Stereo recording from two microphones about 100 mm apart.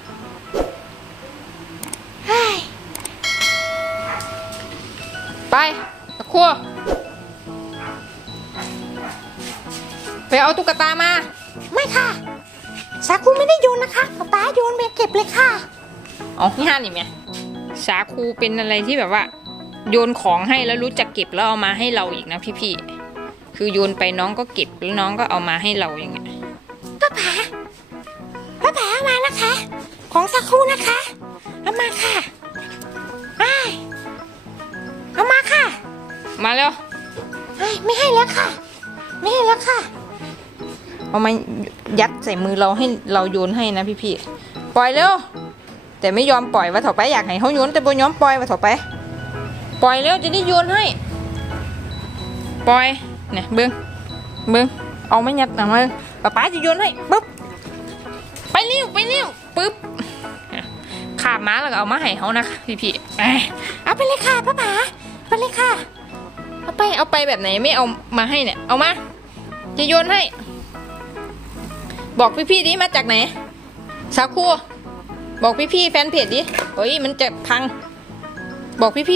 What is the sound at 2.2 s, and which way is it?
Babbling, centre (ahead or behind).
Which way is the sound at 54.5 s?
15° left (ahead or behind).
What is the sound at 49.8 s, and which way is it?
A woman's voice, 15° left (ahead or behind).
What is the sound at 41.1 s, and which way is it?
A woman's voice, centre (ahead or behind).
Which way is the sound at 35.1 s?
Centre (ahead or behind).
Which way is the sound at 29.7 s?
5° left (ahead or behind).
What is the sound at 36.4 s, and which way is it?
Speech, 5° left (ahead or behind).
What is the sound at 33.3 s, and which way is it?
Music, 10° right (ahead or behind).